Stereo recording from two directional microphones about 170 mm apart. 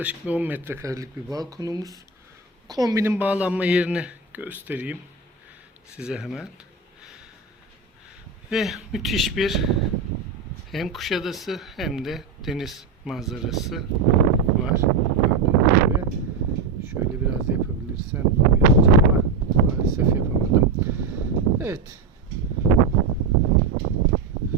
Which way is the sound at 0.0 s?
10° right (ahead or behind).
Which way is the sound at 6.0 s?
5° right (ahead or behind).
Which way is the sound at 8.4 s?
Centre (ahead or behind).